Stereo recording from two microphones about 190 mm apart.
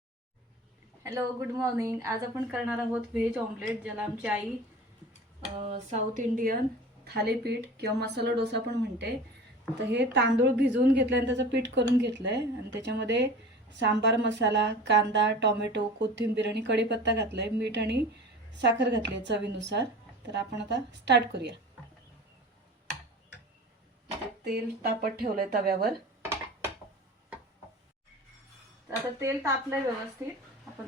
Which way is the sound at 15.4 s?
65° right (ahead or behind).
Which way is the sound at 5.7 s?
40° right (ahead or behind).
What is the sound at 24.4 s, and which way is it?
Speech, 55° right (ahead or behind).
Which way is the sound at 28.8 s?
15° right (ahead or behind).